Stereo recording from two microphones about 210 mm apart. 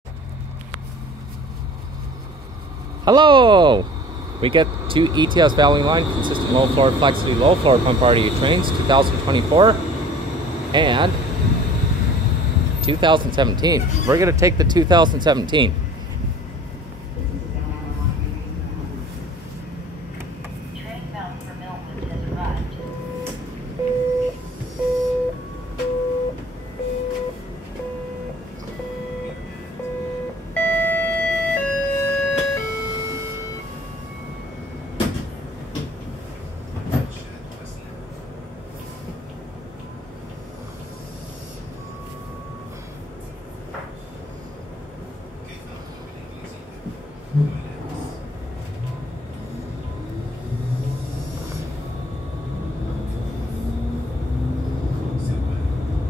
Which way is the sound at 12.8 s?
20° right (ahead or behind).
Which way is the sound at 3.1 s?
20° right (ahead or behind).